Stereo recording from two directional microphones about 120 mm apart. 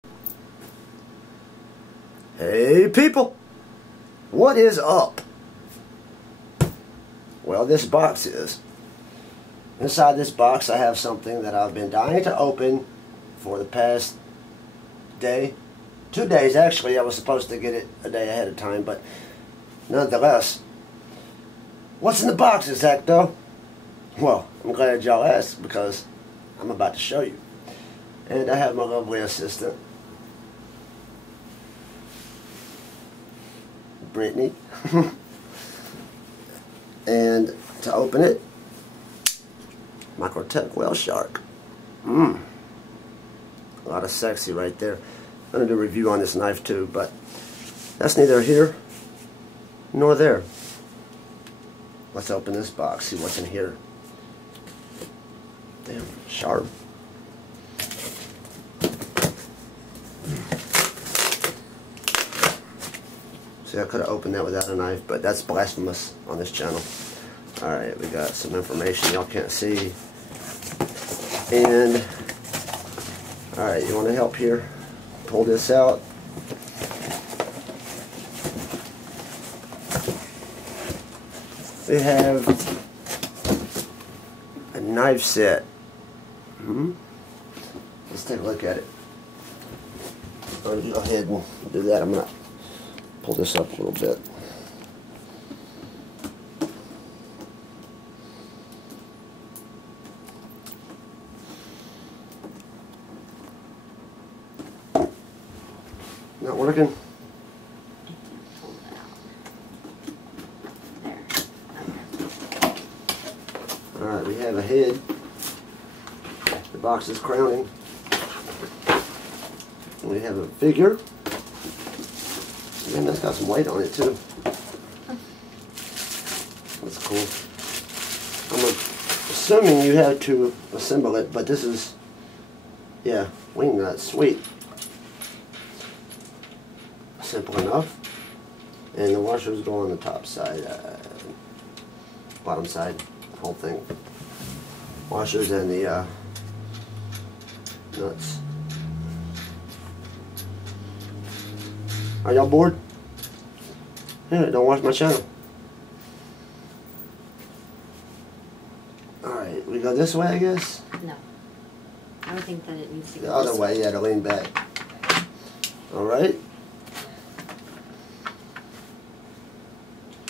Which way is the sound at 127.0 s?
Centre (ahead or behind).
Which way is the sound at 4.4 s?
20° left (ahead or behind).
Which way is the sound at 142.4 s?
10° right (ahead or behind).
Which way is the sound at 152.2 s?
10° right (ahead or behind).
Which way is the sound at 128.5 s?
Centre (ahead or behind).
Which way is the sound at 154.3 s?
5° right (ahead or behind).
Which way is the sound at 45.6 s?
5° left (ahead or behind).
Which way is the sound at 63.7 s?
20° left (ahead or behind).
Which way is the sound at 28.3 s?
10° left (ahead or behind).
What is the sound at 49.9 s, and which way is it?
Speech, 15° left (ahead or behind).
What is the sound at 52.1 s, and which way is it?
Speech, 10° left (ahead or behind).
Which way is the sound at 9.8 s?
10° left (ahead or behind).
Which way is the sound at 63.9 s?
15° left (ahead or behind).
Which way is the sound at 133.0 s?
15° right (ahead or behind).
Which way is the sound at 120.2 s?
5° right (ahead or behind).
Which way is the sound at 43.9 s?
20° left (ahead or behind).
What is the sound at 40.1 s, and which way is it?
Speech, 20° left (ahead or behind).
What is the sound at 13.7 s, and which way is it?
A man's voice, 10° left (ahead or behind).